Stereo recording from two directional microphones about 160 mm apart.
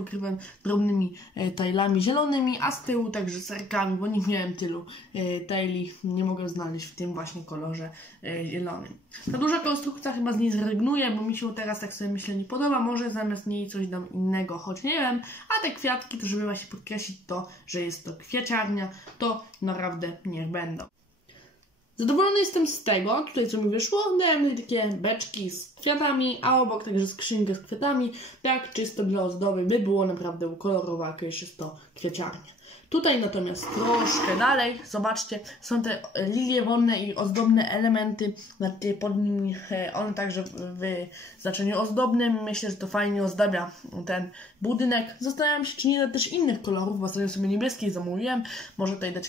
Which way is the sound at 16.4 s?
15° left (ahead or behind).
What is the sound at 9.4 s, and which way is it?
A woman's voice, 10° left (ahead or behind).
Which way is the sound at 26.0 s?
35° left (ahead or behind).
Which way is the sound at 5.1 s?
35° left (ahead or behind).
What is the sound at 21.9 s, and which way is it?
Speech, 35° left (ahead or behind).